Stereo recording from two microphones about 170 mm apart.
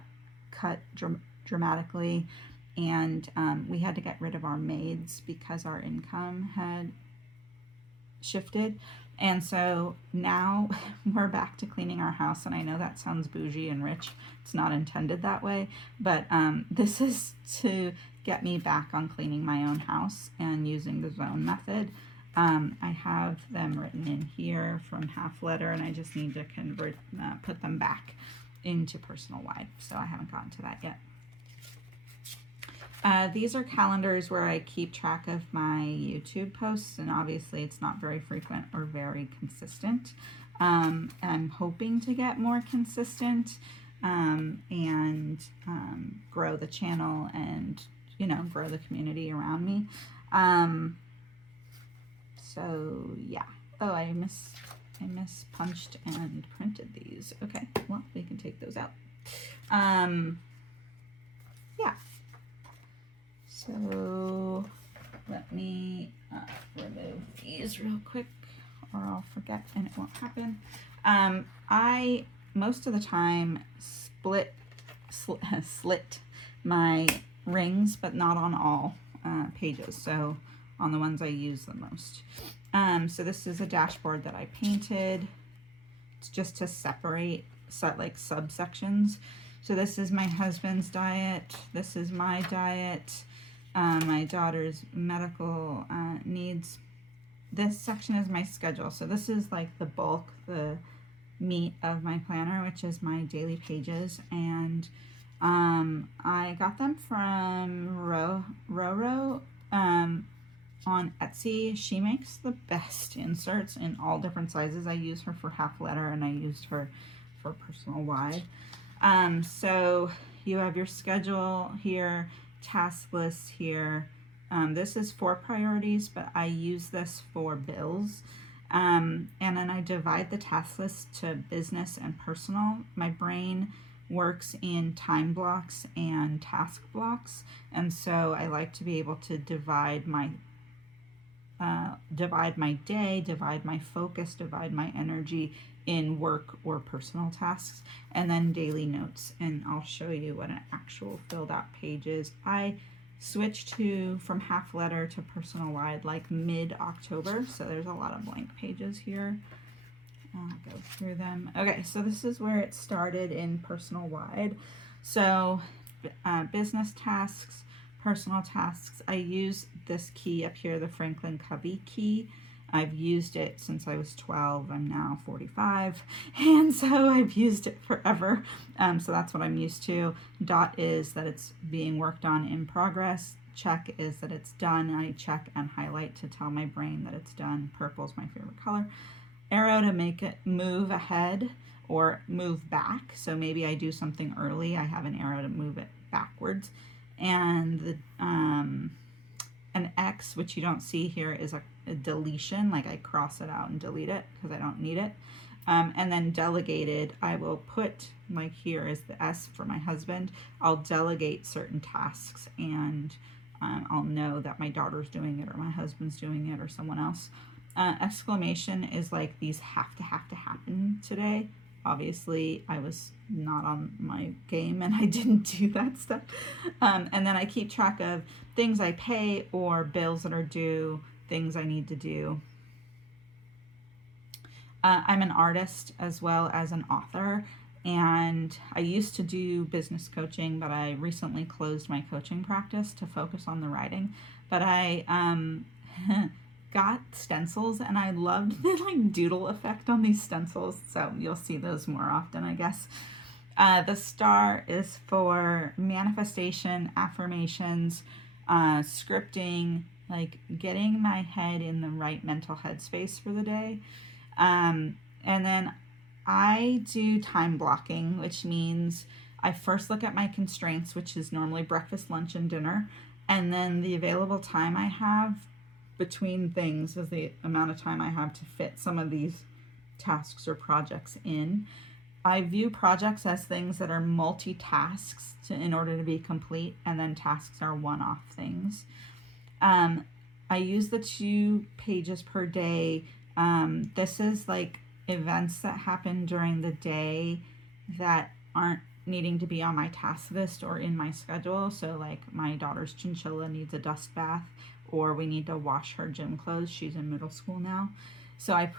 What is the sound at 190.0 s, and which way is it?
Speech, 35° right (ahead or behind).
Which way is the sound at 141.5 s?
35° right (ahead or behind).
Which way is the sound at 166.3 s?
30° right (ahead or behind).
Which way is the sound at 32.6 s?
35° right (ahead or behind).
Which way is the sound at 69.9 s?
40° right (ahead or behind).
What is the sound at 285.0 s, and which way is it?
Speech, 30° right (ahead or behind).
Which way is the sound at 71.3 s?
40° right (ahead or behind).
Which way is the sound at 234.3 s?
35° right (ahead or behind).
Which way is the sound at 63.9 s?
25° right (ahead or behind).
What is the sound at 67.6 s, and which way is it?
Speech, 45° right (ahead or behind).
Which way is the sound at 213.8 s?
35° right (ahead or behind).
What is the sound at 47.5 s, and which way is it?
Speech, 35° right (ahead or behind).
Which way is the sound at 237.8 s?
35° right (ahead or behind).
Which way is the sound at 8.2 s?
30° right (ahead or behind).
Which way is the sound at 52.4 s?
25° right (ahead or behind).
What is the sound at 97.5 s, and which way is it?
Speech, 35° right (ahead or behind).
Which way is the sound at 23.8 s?
30° right (ahead or behind).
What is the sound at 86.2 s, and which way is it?
Speech, 35° right (ahead or behind).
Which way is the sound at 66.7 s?
80° right.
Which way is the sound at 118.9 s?
35° right (ahead or behind).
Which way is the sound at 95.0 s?
35° right (ahead or behind).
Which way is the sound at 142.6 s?
30° right (ahead or behind).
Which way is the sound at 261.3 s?
30° right (ahead or behind).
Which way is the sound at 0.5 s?
25° right (ahead or behind).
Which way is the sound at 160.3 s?
35° right (ahead or behind).